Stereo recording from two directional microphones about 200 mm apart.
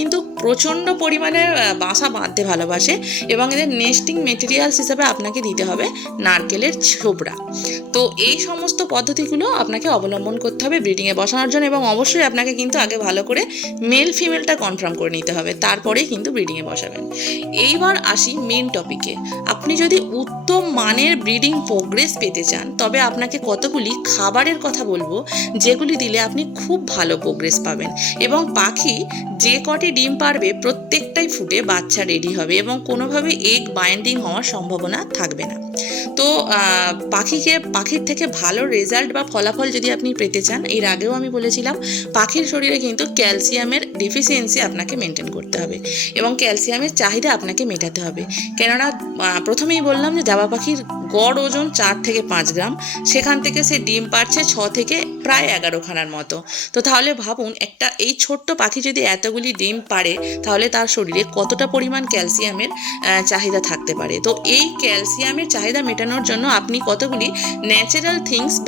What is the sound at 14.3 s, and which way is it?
Speech, 60° right (ahead or behind).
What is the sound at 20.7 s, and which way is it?
Speech, 50° right (ahead or behind).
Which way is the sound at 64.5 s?
50° right (ahead or behind).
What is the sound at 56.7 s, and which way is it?
A woman's voice, 55° right (ahead or behind).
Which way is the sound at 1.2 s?
50° right (ahead or behind).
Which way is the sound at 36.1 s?
50° right (ahead or behind).